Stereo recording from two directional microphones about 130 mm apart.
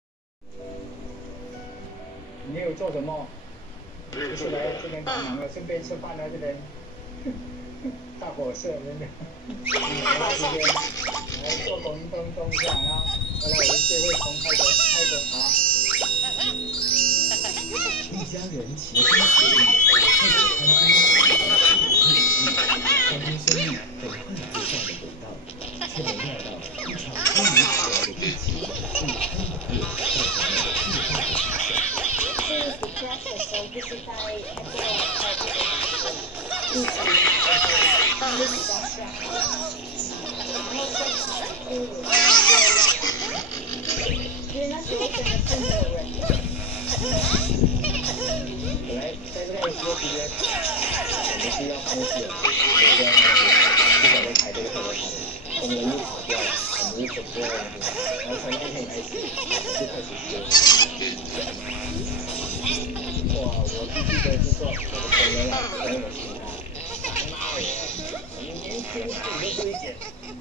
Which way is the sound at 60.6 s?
35° left (ahead or behind).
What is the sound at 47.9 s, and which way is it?
Music, 50° left (ahead or behind).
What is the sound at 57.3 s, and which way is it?
Speech, 10° right (ahead or behind).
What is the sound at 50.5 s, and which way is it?
Speech, 10° right (ahead or behind).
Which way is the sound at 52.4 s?
25° left (ahead or behind).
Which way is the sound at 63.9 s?
15° right (ahead or behind).